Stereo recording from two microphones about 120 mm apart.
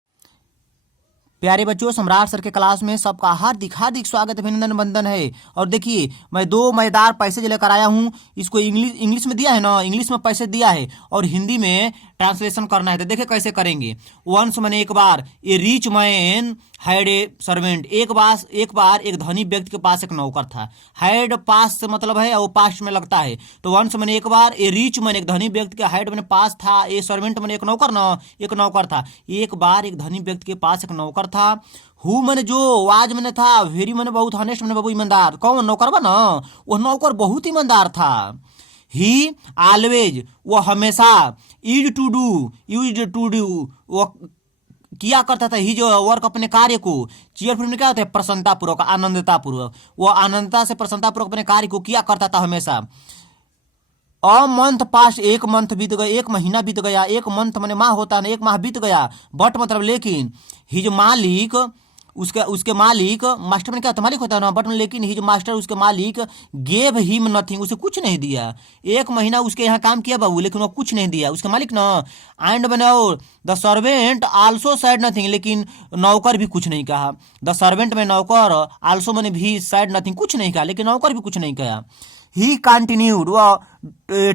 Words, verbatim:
प्यारे बच्चों, सम्राट सर के क्लास में सबका हार्दिक हार्दिक स्वागत अभिनंदन बंदन है। और देखिए, मैं दो मजेदार पैसेज लेकर आया हूँ। इसको इंग्लिश इंग्लिश में दिया है ना, इंग्लिश में पैसेज दिया है और हिंदी में ट्रांसलेशन करना है। तो देखिए कैसे करेंगे। वंस मैंने एक बार, ए rich man had a servant. एक बार एक बार एक धनी व्यक्ति के पास एक नौकर था। हैड पास से मतलब है वो पास्ट में लगता है। तो वंस मैंने एक बार, ए रिच मैन एक धनी व्यक्ति के, हैड मैंने पास था, ए सर्वेंट मैंने एक नौकर ना, एक नौकर था। एक बार एक धनी व्यक्ति के पास एक नौकर था। हु मैंने जो, वाज मैंने था, वेरी मैंने बहुत, हनेस्ट मैंने बहुत ईमानदार। कौन नौकर बा ना, वो नौकर बहुत ईमानदार था। ही ऑलवेज, वो हमेशा, use to do, use to do, वो किया करता था ही जो वर्क अपने कार्य को, चीयरफुल में क्या होता है, प्रसन्नता पूर्वक, आनंदता पूर्वक, वो आनंदता से प्रसन्नता पूर्वक अपने कार्य को किया करता था हमेशा। अ मंथ पास, एक मंथ बीत गया, एक महीना बीत गया, एक मंथ मैंने माह होता है, एक माह बीत गया। बट मतलब लेकिन, हिज मालिक, उसके उसके मालिक, मास्टर में क्या होता है, मालिक होता है ना, बट लेकिन हिज मास्टर, उसके मालिक, गेव हिम नथिंग, उसे कुछ नहीं दिया। एक महीना उसके यहाँ काम किया बाबू, लेकिन वो कुछ नहीं दिया उसके मालिक ना। एंड बनाओ the servant also sad nothing, लेकिन नौकर भी कुछ नहीं कहा। द सर्वेंट में नौकर, आल्सो मैंने भी सैड नथिंग, कुछ नहीं कहा, लेकिन नौकर भी कुछ नहीं कहा। ही कंटिन्यूड, वो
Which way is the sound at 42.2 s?
60° right (ahead or behind).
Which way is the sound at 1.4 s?
40° right (ahead or behind).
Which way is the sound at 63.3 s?
45° right (ahead or behind).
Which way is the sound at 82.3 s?
25° right (ahead or behind).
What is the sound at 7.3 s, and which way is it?
A woman's voice, 30° right (ahead or behind).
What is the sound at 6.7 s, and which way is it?
Speech, 15° right (ahead or behind).